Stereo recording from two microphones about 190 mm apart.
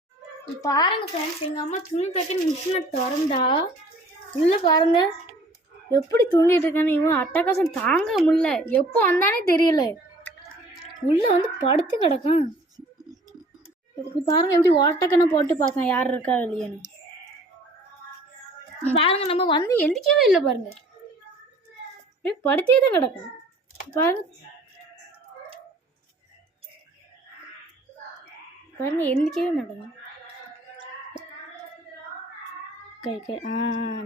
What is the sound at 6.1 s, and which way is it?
A woman's voice, 15° left (ahead or behind).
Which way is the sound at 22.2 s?
10° left (ahead or behind).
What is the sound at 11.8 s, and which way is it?
A woman's voice, 30° left (ahead or behind).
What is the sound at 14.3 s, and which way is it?
A woman's voice, 20° left (ahead or behind).